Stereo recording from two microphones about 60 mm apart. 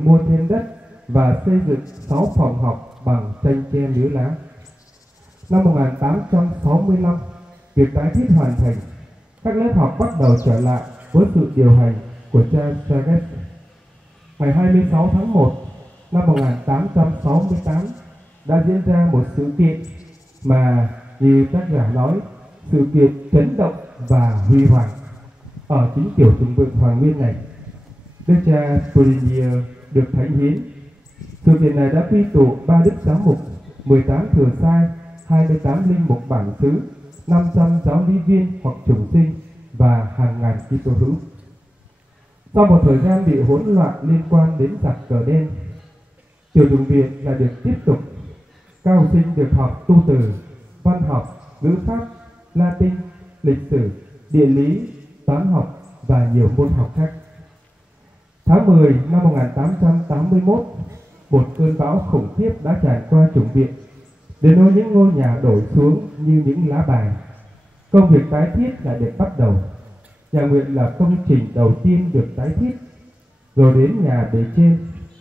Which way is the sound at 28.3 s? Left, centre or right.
Right.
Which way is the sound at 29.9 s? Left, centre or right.
Right.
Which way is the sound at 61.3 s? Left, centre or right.
Right.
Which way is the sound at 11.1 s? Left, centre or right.
Right.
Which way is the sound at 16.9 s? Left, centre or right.
Right.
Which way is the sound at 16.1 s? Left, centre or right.
Right.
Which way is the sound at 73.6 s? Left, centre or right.
Right.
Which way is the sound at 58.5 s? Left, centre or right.
Right.